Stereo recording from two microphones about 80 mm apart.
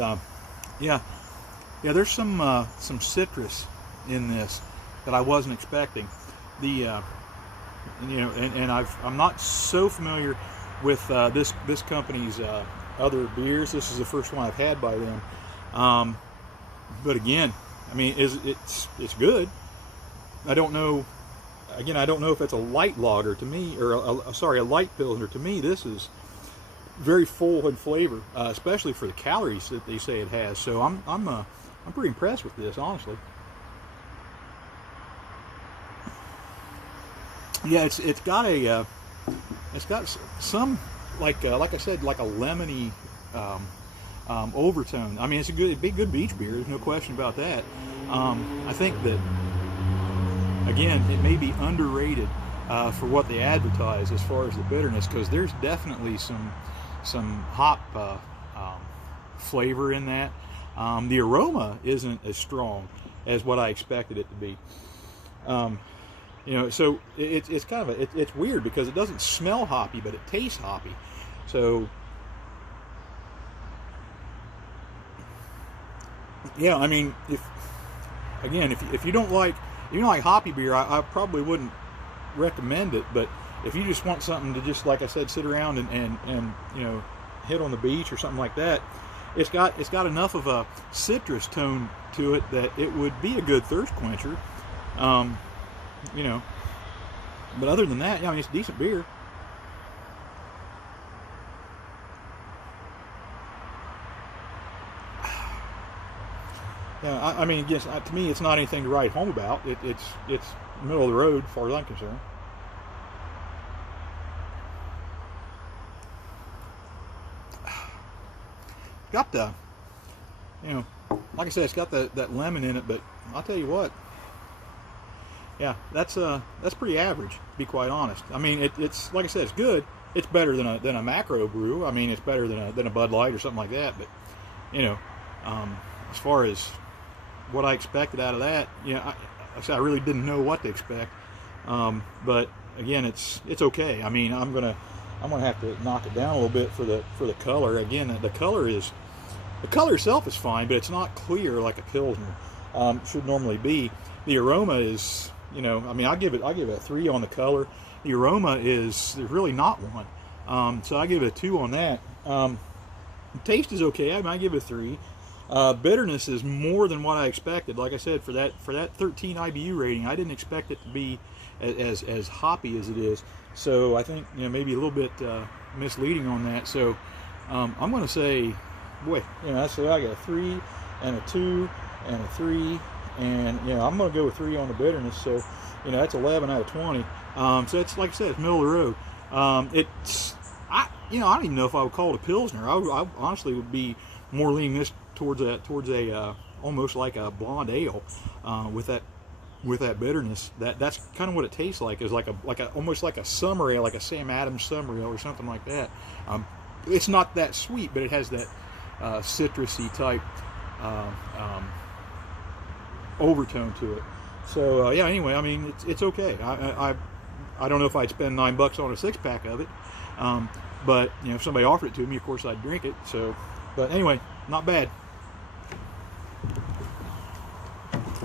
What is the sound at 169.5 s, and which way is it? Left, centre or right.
Speech, left.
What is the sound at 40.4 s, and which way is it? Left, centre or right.
Speech, right.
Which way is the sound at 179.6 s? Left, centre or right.
Right.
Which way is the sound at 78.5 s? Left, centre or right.
Left.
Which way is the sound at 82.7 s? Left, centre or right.
Right.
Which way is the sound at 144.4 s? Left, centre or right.
Right.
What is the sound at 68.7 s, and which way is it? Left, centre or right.
Speech, right.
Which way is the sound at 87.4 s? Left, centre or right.
Right.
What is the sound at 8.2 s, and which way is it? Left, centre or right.
Speech, left.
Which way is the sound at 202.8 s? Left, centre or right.
Right.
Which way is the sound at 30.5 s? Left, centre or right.
Right.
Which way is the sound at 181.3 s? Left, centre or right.
Right.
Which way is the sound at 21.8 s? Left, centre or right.
Right.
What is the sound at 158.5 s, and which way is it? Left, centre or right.
Speech, left.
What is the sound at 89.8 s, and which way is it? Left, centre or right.
Speech, right.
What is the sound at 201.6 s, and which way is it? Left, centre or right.
Speech, right.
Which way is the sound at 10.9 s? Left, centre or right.
Right.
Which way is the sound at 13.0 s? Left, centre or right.
Right.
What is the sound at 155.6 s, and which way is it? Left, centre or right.
Speech, right.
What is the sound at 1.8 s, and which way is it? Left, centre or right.
Speech, left.